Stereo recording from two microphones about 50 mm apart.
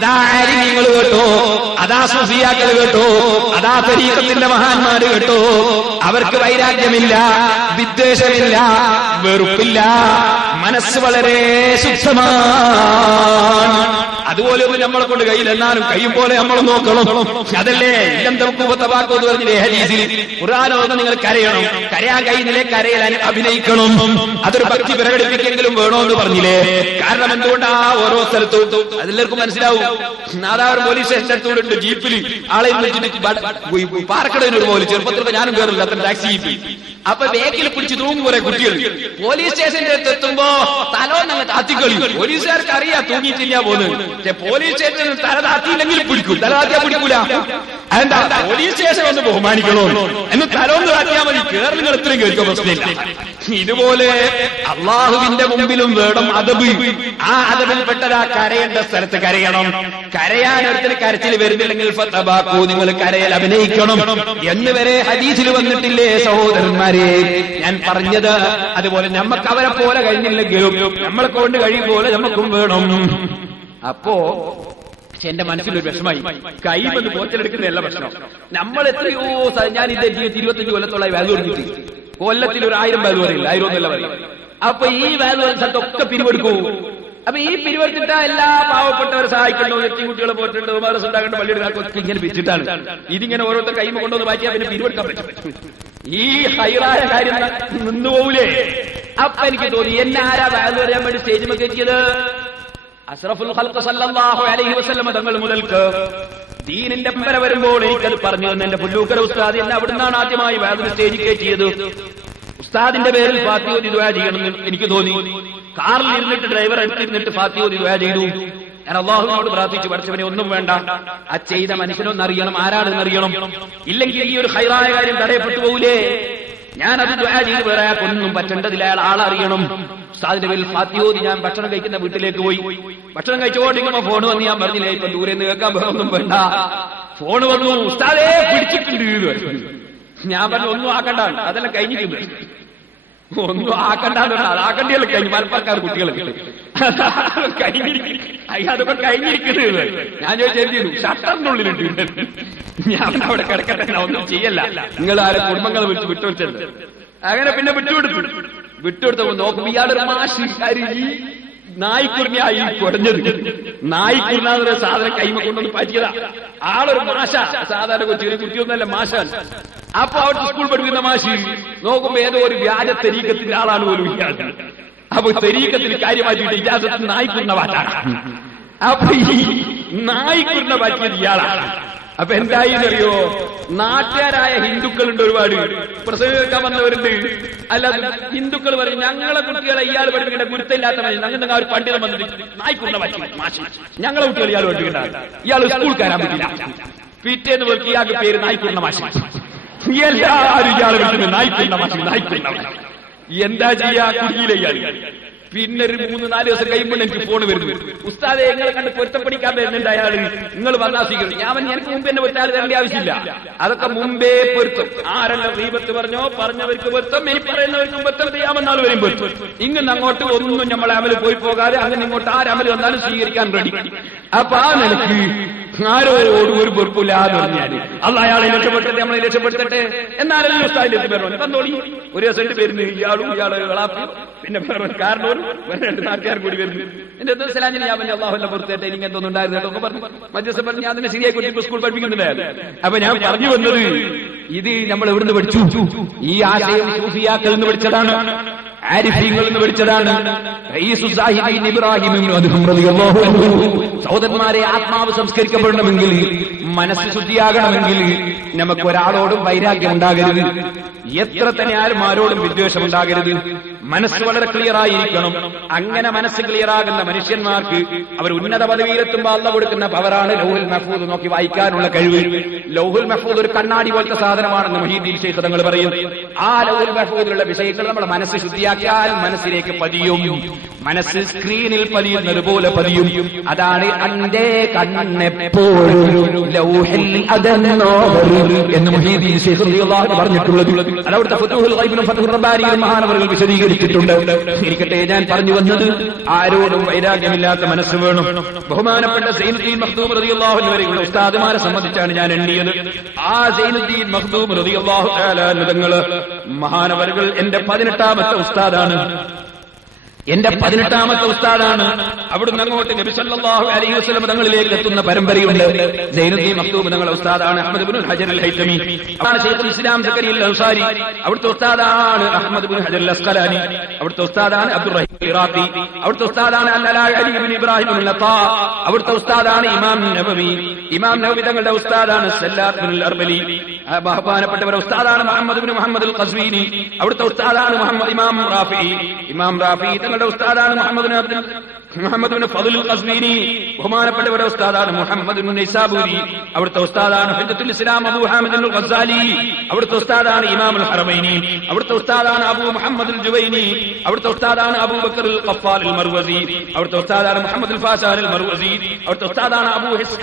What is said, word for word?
അതാ ആലിമീങ്ങൾ കേട്ടോ, അതാ സൂഫിയാക്കൾ കേട്ടോ, അതാ തരീഖത്തിന്റെ മഹാന്മാര് കേട്ടോ. അവർക്ക് വൈരാഗ്യമില്ല, വിദ്വേഷമില്ല, വെറുപ്പില്ല, മനസ്സ് വളരെ ശുദ്ധമാണ്. അതുപോലെ ഒന്നും നമ്മളെ കൊണ്ട് കയ്യിലെന്നാലും കയ്യും പോലെ നമ്മൾ നോക്കണം. അതല്ലേ ഇല്ലം തവക്കുബത്തവാക്കോ എന്ന് പറഞ്ഞില്ലേ ഹദീസിൽ. ഖുർആനോന്ന് നിങ്ങൾ കരയണം, കരയാൻ കഴിയുന്നില്ലേ കരയാൻ അഭിനയിക്കണം. അതൊരു ഭക്തി പ്രകടിപ്പിക്കെങ്കിലും വേണോ എന്ന് പറഞ്ഞില്ലേ. കാരണം എന്തുകൊണ്ടാ ഓരോ സ്ഥലത്തും അതെല്ലാവർക്കും മനസ്സിലാവും. നാദാപുരം പോലീസ് സ്റ്റേഷന്റെ അടുത്തുണ്ട് ജീപ്പിൽ ആളെ പാറക്കടവിന് ഒരു പോലെ ചെറുപ്പത്തിലൊക്കെ ഞാനും കയറില്ല അത്ര ടാക്സി ജീപ്പിൽ. അപ്പൊ വേക്കിൽ പിടിച്ച് തൂങ്ങും കുറെ കുട്ടികൾ. പോലീസ് സ്റ്റേഷന്റെ അടുത്ത് എത്തുമ്പോ തലോ ഞങ്ങൾ താത്തിക്കളി. പോലീസുകാർക്ക് അറിയാം തൂങ്ങിയിട്ടില്ല പോകുന്നത്. പക്ഷെ പോലീസ് സ്റ്റേഷനിൽ തല താത്തിയില്ലെങ്കിൽ പിടിക്കും, തല താത്തിയാ പിടിക്കൂല. അതെന്താ പോലീസ് സ്റ്റേഷൻ ഒന്ന് ബഹുമാനിക്കണോ എന്ന് തലോന്ന് താത്തിയാൽ മതി, കേരളങ്ങൾ എത്രയും കേൾക്കാൻ പ്രശ്നമില്ല. ഇതുപോലെ അള്ളാഹുവിന്റെ മുമ്പിലും വേണം അതബ്. ആ അതബിൽപ്പെട്ടതാ കരയേണ്ട സ്ഥലത്ത് കരയണം. കരയാൻ ഒരിടത്തിന് കരച്ചിൽ വരുന്നില്ലെങ്കിൽ ഫതബാക്കൂ, നിങ്ങൾ കരയൽ അഭിനയിക്കണം എന്ന് വരെ ഹദീസിൽ വന്നിട്ടില്ലേ സഹോദരന്മാരെ. ഞാൻ പറഞ്ഞത് അതുപോലെ നമുക്ക് അവരെ പോലെ കഴിഞ്ഞില്ലെങ്കിലും നമ്മളെ കൊണ്ട് കഴിയും പോലെ നമുക്കും വേണം. അപ്പോ എന്റെ മനസ്സിലൊരു വിഷമായി. കൈവന്ന് പോറ്റലെടുക്കുന്നതല്ല പ്രശ്നം. നമ്മൾ എത്രയോ ഞാൻ ഇതേ ഇരുപത്തഞ്ച് കൊല്ലത്തോളായി വാല്യൂ കൊടുത്തിട്ട് കൊല്ലത്തിൽ ഒരു ആയിരം വാല്യൂ പറയില്ല, ആയിരം ഒന്നല്ല പറയും. അപ്പൊ ഈ വാല്യൂ സ്ഥലത്തൊക്കെ പിരിവെടുക്കൂ. അപ്പൊ ഈ പിരിവെടുത്തിട്ട് എല്ലാ പാവപ്പെട്ടവരെ സഹായിക്കണ്ടോ, എത്തി കുട്ടികളെ പോറ്റണ്ടോ, മദ്രസ ഉണ്ടാകേണ്ട, പള്ളിയെടുക്കാനൊക്കെ ഇങ്ങനെ വെച്ചിട്ടാണ്. ഇതിങ്ങനെ ഓരോരുത്തർ കൈമ കൊണ്ടുവന്ന് മാറ്റിയാൽ പിന്നെ പിരിവെടുക്കാൻ പറ്റും. ഈ ഹൈറായ കാര്യം നിന്നുപോകൂലേ. അപ്പൊ എനിക്ക് തോന്നി എന്നെ ആരാ വാല്യൂ പറയാൻ വേണ്ടി സ്റ്റേജിൽ കയറ്റിയത്? അഷ്റഫുൽ ഖൽഖ് സല്ലല്ലാഹു അലൈഹി വസല്ലം തങ്ങൾ മുതൽക്ക് ദീനിന്റെ പരമ്പര വരുമ്പോൾ എനിക്കത് പറഞ്ഞു തന്നെ എന്റെ പുല്ലൂക്കര ഉസ്താദ് എന്നെ അവിടുന്നാണ് ആദ്യമായി വാദന സ്റ്റേജിൽ കയറ്റിയത്. ഉസ്താദിന്റെ പേരിൽ ഫാത്തിഹ ഓതി ദുആ ചെയ്യണമെന്ന് എനിക്ക് തോന്നി. കാറിൽ ഇരുന്നിട്ട് ഡ്രൈവർ എടുത്തിരുന്നിട്ട് ഫാത്തിഹ ഓതി ദുആ ചെയ്തു. ഞാൻ അള്ളാഹുവിനോട് പ്രാർത്ഥിച്ചു, പഠിച്ചവനെ ഒന്നും വേണ്ട, ആ ചെയ്ത മനുഷ്യനൊന്നറിയണം, ആരാണെന്നറിയണം. ഇല്ലെങ്കിൽ ഈ ഒരു ഹൈറായ കാര്യം തടയപ്പെട്ടു പോകൂലേ. ഞാനത് ദുആ ചെയ്ത് വേറെ ഒന്നും പറ്റേണ്ടതില്ല, അയാൾ ആളറിയണം. ഉസ്താദിന്റെ പേരിൽ ഫാത്തിഹ ഓതി ഞാൻ ഭക്ഷണം കഴിക്കുന്ന വീട്ടിലേക്ക് പോയി. ഭക്ഷണം കഴിച്ചുകൊണ്ടിരിക്കുമ്പോ ഫോൺ വന്ന് ഞാൻ പറഞ്ഞില്ലേ ഇപ്പൊ ദൂരെ നിന്ന് കേൾക്കാൻ വേറൊന്നും വേണ്ട. ഫോൺ വന്നു, ഉസ്താദേ പിടിച്ചിട്ടുണ്ട്. ഞാൻ പറഞ്ഞു ഒന്നും ആക്കണ്ടാണ്, അതെല്ലാം കഴിഞ്ഞിട്ടുണ്ട്, ഒന്നും ആക്കണ്ടാന്ന് പറഞ്ഞാൽ അതാക്കണ്ടിയല്ല കഴിഞ്ഞു. മലപ്പുറക്കാർ കുട്ടികളൊക്കെ അതൊക്കെ കഴിഞ്ഞിരിക്കുന്നത്. ഞാൻ ചോദിച്ചു ഷട്ടറിന്റെ ഉള്ളിലുണ്ട്. ഞാൻ അവിടെ കിടക്കട്ടെ, ഒന്നും ചെയ്യല്ല, നിങ്ങൾ ആരെ കുടുംബങ്ങളെ വിളിച്ച് വിട്ടുവെച്ചത്. അങ്ങനെ പിന്നെ വിട്ടുകൊടുത്തു. വിട്ടുകൊടുത്തപ്പോ നോക്കുമ്പോ ഇയാളൊരു മാഷിക്കാരി ഈ നായ്ക്കുറിഞ്ഞായി കുടഞ്ഞത്. നായ്ക്കുറിഞ്ഞാതൊരു സാധനം കൈമ കൊണ്ടൊന്ന് പറ്റിയതാ. ആളൊരു മാഷ, സാധാരണ കൊച്ചു കുട്ടിയൊന്നല്ല, മാഷാൻ. അപ്പൊ അവിടുത്തെ സ്കൂൾ പഠിക്കുന്ന മാഷി നോക്കുമ്പോ ഏതോ ഒരു വ്യാജ തെരീക്കത്തിന്റെ ആളാണ് പോലും ഇയാൾ. അപ്പൊ തെരീക്കത്തിന് കാര്യമാറ്റിയിട്ട് ഇജാസത്ത് നായ്ക്കുറിഞ്ഞ പാറ്റാണ്. അപ്പൊ ഈ നായ്ക്കുറിഞ്ഞ പറ്റിയത് ഇയാളാണ്. അപ്പൊ എന്തായിന്നറിയോ, നാട്ടുകാരായ ഹിന്ദുക്കളുണ്ട് ഒരുപാട്, പ്രസംഗിക്കാൻ വന്നവരുണ്ട്. അല്ലാതെ ഹിന്ദുക്കൾ പറയും ഞങ്ങളെ കുട്ടികളെ ഇയാൾ പഠിപ്പിക്കേണ്ട ഗുരുത്തമില്ലാത്ത മനുഷ്യൻ, അങ്ങനെ ഒരു പണ്ഡിതം വന്നിട്ട് നായ്ക്കുറിഞ്ഞ പറ്റി മാഷി ഞങ്ങളെ കുട്ടികൾ ഇയാൾ പഠിപ്പിക്കേണ്ട, ഇയാൾ സ്കൂൾ കയറാൻ പറ്റില്ല. പിറ്റേന്ന് പോലും ഇയാൾക്ക് പേര് നായ്ക്കുള്ള മാഷി. എല്ലാവരും ഇയാളെ വിളിക്കുന്നത് നായ്ക്കുള്ള മാഷി, നായ്ക്കുള്ള മാഷി. എന്താ ചെയ്യാ, കുടിയില്ല ഇയാൾ. പിന്നെ ഒരു മൂന്ന് നാല് ദിവസം കഴിയുമ്പോൾ എനിക്ക് ഫോൺ വരുന്നു, ഉസ്താദെ നിങ്ങളെ കണ്ട് പൊരുത്തപ്പടിക്കാൻ വരുന്നുണ്ട് അയാള്, നിങ്ങൾ വന്നാ സ്വീകരിച്ചു. ഞാൻ എനിക്ക് മുമ്പ് എന്നെ പൊരുത്താൽ തരേണ്ട ആവശ്യമില്ല, അതൊക്കെ മുമ്പേ പൊരുത്തം. ആരെല്ലാം റീബത്ത് പറഞ്ഞോ പറഞ്ഞവർക്ക് പൊരുത്തം, ഈ പറയുന്നവർക്കും പൊരുത്തം, ചെയ്യാമെന്നാൾ വരും പൊരുത്തം. ഇങ്ങനെ അങ്ങോട്ട് ഒന്നും നമ്മളെ അമല് പോയി പോകാതെ അങ്ങനെ ഇങ്ങോട്ട് ആരമല് വന്നാലും സ്വീകരിക്കാൻ റെഡി. അപ്പൊ ആ നിലക്ക് ആരോടും ഒരു പൊറുപ്പില്ലാന്ന് പറഞ്ഞാല് അള്ളാഹ് അയാളെ രക്ഷപ്പെടുത്തട്ടെ, നമ്മളെ രക്ഷപ്പെടുത്തട്ടെ എന്നാലും ഉസ്താദിലേക്ക് പറഞ്ഞു തന്നോളി. ഒരു ദിവസം പേരുന്ന് ഇയാളും ഇയാളെ വിളാപ്പും പിന്നെ കാരണവും രണ്ട് നാട്ടുകാർ കൂടി വരുന്നു. എന്റെ സലാഞ്ചിന് ഞാൻ പറഞ്ഞു അള്ളാഹുല്ല പുറത്തേട്ടെ, എനിക്ക് എന്തോന്നും ഉണ്ടായിരുന്നു കേട്ടോ പറഞ്ഞു. മദ്രസ പറഞ്ഞു ഞാൻ അതിനെ ശരിയായി കുട്ടി സ്കൂൾ പഠിപ്പിക്കുന്നുണ്ടായിരുന്നു. അപ്പൊ ഞാൻ പറഞ്ഞു വന്നത് ഇത് നമ്മൾ എവിടുന്ന് പഠിച്ചു? ഈ ആശയം സൂഫിയാക്കളിൽ നിന്ന് പഠിച്ചതാണ്, ആരിഫീങ്ങളിൽ നിന്ന് പഠിച്ചതാണ്. സഹോദരന്മാരെ, ആത്മാവ് സംസ്കരിക്കപ്പെടണമെങ്കിൽ, മനസ്സ് ശുദ്ധിയാകണമെങ്കിൽ നമുക്ക് ഒരാളോടും വൈരാഗ്യം ഉണ്ടാകരുത്, എത്ര തന്നെ ആരുമാരോടും വിദ്വേഷം ഉണ്ടാകരുത്. മനസ്സ് വളരെ ക്ലിയർ ആയിരിക്കണം. അങ്ങനെ മനസ്സ് ക്ലിയർ ആകുന്ന മനുഷ്യന്മാർക്ക് അവർ ഉന്നത പദവിയിലെത്തുമ്പോൾ അള്ളാഹ് കൊടുക്കുന്ന പവറാണ് ലൗഹുൽ മഹ്ഫൂദ് നോക്കി വായിക്കാനുള്ള കഴിവ്. ലൗഹുൽ മഹ്ഫൂദ് ഒരു കണ്ണാടി പോലത്തെ സാധനമാണെന്ന് മുഹീദ്ദീൻ ശൈഖ് തങ്ങൾ പറയും. ആ ലൗഹുൽ മഹ്ഫൂദിലുള്ള വിഷയങ്ങൾ നമ്മുടെ മനസ്സ് ശുദ്ധിയാക്കിയാൽ മനസ്സിലേക്ക് പതിയും. മനസ്സ് സ്ക്രീനിൽ പതിയുന്നത് പോലെ പതിയും. അതാണ് അന്റെ കണ്ണെപ്പോഴും ലൗഹിൽ അതെന്നോ എന്ന് മുഹീദ്ദീൻ ശൈഖ് റളിയല്ലാഹു അൻഹു പറഞ്ഞിട്ടുള്ളത്. അതവിടുത്തെ ഫതുഹുൽ ഗൈബിനും ഫതുഹുർ റബ്ബാനിയിലും മഹാനവറുകൾ വിശദീകരിച്ചിട്ടുണ്ട്. ഇരിക്കട്ടെ, ഞാൻ പറഞ്ഞു വന്നത് ആരോടും വൈരാഗ്യമില്ലാത്ത മനസ്സ് വേണം. ബഹുമാനപ്പെട്ട സൈനുദ്ദീൻ മഖ്ദൂം റളിയല്ലാഹു അൻഹു വരെയുള്ള ഉസ്താദുമാരെ സംബന്ധിച്ചാണ് ഞാൻ എണ്ണിയത്. ആ സൈനുദ്ദീൻ മഖ്ദൂം റളിയല്ലാഹു തആല അൻഹു തങ്ങള് മഹാനവറുകൾ എന്റെ പതിനെട്ടാമത്തെ ഉസ്താദാണ്. എന്റെ പതിനെട്ടാമത്തെ ഉസ്താദാണ്. അവിടുന്ന് അങ്ങോട്ട് നബി സല്ലല്ലാഹു അലൈഹി വസല്ലം തങ്ങളിലേക്ക് എത്തുന്ന പരമ്പരയുണ്ട്. സൈനുദ്ദീൻ മഖ്ദൂം തങ്ങളുടെ ഉസ്താദാണ് അഹ്മദ് ഇബ്നുൽ ഹജർ അൽ ഹൈതമി. ആണ് ശൈഖുൽ ഇസ്ലാം സക്കരിയ അൽ അൻസാരി. അവിടുത്തെ ഉസ്താദാണ് അഹ്മദ് ഇബ്നുൽ ഹജർ അൽ അസ്ഖലാനി. അവിടുത്തെ ഉസ്താദാണ് അബ്ദുർ റഹീം ഇറാഖി. അവിടുത്തെ ഉസ്താദാണ് അൽ-അലാഇ അലി ഇബ്നു ഇബ്രാഹിം അൽ ലത്താ. അവിടുത്തെ ഉസ്താദാണ് ഇമാം നബവി. ഇമാം നബവി തങ്ങളുടെ ഉസ്താദാണ് സല്ലാത്ത് ഇബ്നുൽ അർബലി. ബഹുമാനപ്പെട്ടവരുടെ ഉസ്താദാണ് മുഹമ്മദ് ഇബ്നു മുഹമ്മദ് അൽ ഖസ്വീനി. അവിടുത്തെ ഉസ്താദാണ് മുഹമ്മദ് ഇമാം റാഫിഈ. ഇമാം റാഫിഈ തങ്ങളുടെ ഉസ്താദാണ് മുഹമ്മദ് അബ്ദുൽ മുഹമ്മദ് ഇബ്നു ഫദ്ൽ അൽ ഖസ്വീനി. ബഹുമാനപ്പെട്ടവരുടെ ഉസ്താദാണ് മുഹമ്മദ് ഇബ്നു നൈസാബൂരി. അവിടുത്തെ ഉസ്താദാണ് ഹുജ്ജത്തുൽ ഇസ്ലാം അബൂ ഹാമിദ് അൽ ഗസാലി. അവിടുത്തെ ഉസ്താദാണ് ഇമാം അൽ ഹറമൈനി. അവിടുത്തെ ഉസ്താദാണ് അബൂ മുഹമ്മദ് അൽ ജുവൈനി. അവിടുത്തെ ഉസ്താദാണ് അബൂബക്കർ അൽ ഖഫാൽ അൽ മർവസി. അവിടുത്തെ ഉസ്താദാണ് മുഹമ്മദ് അൽ ഫാസാൻ അൽ മർവസി. അവിടുത്തെ ഉസ്താദാണ് അബൂ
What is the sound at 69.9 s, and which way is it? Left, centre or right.
A man's voice, right.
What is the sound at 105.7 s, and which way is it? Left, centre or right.
A man's voice, right.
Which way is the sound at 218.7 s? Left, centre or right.
Right.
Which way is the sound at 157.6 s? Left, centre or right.
Right.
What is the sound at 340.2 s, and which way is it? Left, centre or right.
A man's voice, right.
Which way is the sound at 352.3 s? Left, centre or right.
Right.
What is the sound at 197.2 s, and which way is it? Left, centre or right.
A man's voice, right.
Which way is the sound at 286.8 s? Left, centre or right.
Right.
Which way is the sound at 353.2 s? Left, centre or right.
Right.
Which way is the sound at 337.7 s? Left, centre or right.
Right.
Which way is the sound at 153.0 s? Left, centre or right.
Right.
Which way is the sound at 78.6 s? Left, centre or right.
Right.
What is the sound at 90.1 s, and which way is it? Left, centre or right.
A man's voice, right.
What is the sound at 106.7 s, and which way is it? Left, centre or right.
A man's voice, right.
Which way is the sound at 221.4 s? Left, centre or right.
Right.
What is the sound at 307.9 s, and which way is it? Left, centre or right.
A man's voice, right.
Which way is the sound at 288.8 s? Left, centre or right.
Right.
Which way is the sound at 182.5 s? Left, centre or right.
Right.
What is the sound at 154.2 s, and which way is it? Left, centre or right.
A man's voice, right.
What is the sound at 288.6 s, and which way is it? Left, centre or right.
A man's voice, right.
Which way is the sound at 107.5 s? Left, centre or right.
Right.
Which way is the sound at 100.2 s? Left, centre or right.
Right.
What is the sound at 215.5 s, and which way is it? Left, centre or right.
A man's voice, right.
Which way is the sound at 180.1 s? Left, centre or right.
Right.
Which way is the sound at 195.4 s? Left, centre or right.
Right.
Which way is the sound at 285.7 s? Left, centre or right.
Right.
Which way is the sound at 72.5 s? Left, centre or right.
Right.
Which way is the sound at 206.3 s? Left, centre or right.
Right.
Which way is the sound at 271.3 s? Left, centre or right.
Right.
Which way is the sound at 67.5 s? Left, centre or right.
Centre.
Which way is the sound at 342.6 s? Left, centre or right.
Right.